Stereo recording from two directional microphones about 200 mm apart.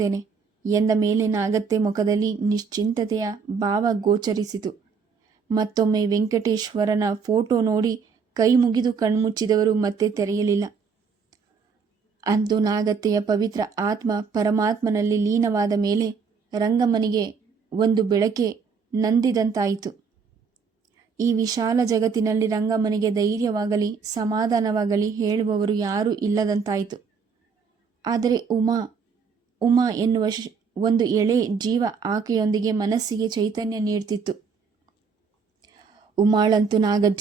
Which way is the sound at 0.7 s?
15° right (ahead or behind).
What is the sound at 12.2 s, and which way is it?
Speech, 20° right (ahead or behind).